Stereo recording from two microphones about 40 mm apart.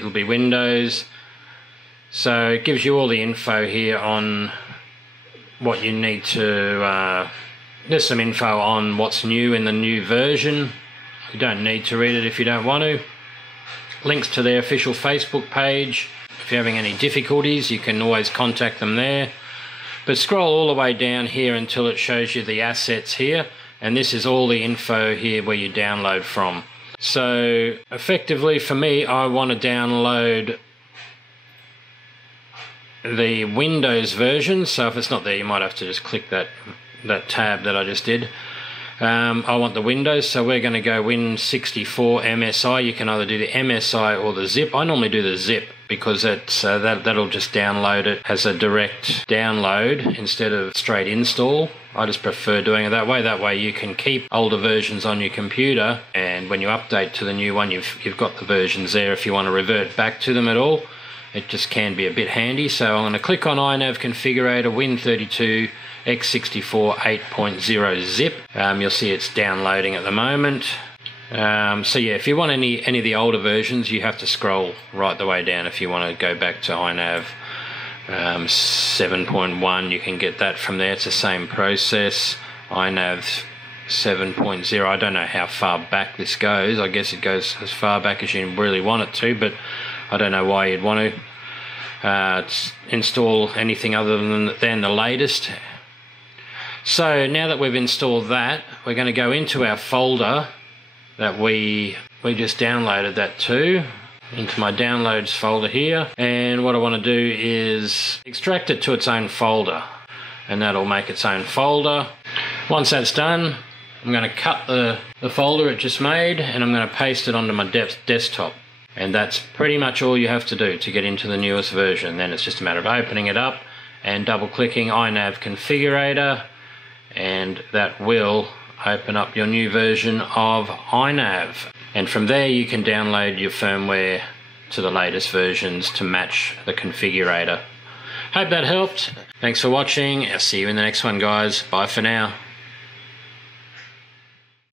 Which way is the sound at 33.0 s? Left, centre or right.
Centre.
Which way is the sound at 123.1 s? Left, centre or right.
Centre.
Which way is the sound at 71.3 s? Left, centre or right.
Left.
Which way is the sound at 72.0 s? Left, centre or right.
Centre.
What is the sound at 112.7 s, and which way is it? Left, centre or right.
Speech, centre.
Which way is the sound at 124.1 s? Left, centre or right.
Centre.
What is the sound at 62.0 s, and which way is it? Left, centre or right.
Speech, centre.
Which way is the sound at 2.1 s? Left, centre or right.
Right.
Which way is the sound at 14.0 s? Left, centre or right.
Right.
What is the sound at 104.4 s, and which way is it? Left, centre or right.
Speech, centre.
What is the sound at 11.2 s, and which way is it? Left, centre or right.
Speech, right.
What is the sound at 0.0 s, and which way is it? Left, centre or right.
Speech, right.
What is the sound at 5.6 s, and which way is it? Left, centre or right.
Speech, right.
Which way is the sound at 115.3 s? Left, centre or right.
Centre.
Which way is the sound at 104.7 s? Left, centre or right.
Centre.